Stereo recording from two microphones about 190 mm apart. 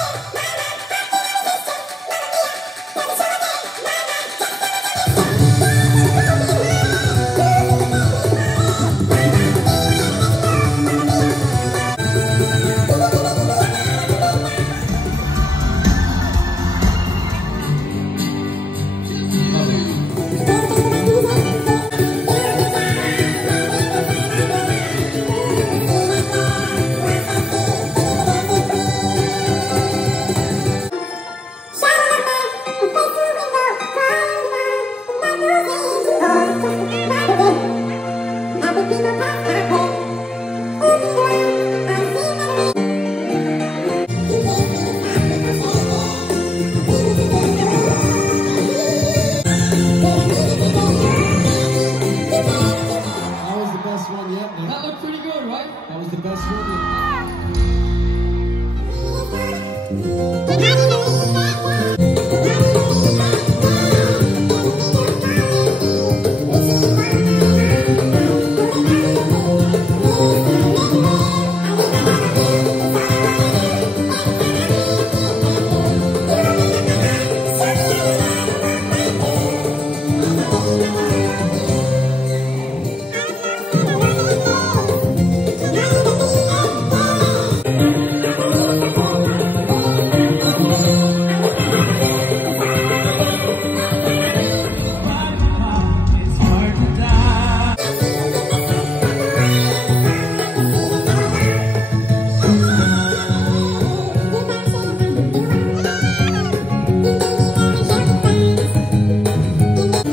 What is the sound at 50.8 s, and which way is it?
Music, 5° right (ahead or behind).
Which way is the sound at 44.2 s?
5° right (ahead or behind).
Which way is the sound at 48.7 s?
5° right (ahead or behind).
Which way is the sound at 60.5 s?
Centre (ahead or behind).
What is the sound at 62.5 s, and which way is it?
Music, 10° right (ahead or behind).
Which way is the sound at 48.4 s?
30° left (ahead or behind).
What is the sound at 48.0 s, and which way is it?
Music, 40° left (ahead or behind).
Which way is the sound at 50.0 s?
30° left (ahead or behind).